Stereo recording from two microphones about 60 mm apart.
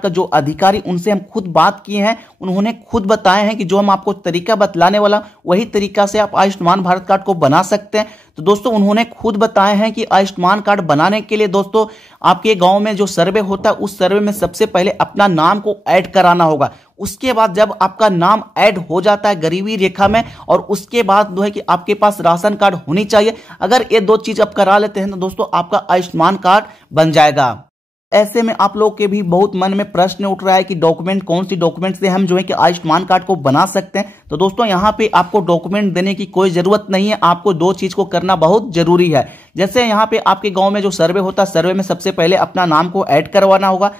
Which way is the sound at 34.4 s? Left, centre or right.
Left.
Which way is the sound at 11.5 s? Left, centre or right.
Centre.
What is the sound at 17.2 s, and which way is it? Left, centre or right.
Speech, centre.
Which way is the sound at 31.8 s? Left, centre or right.
Left.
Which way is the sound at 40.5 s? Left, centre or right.
Centre.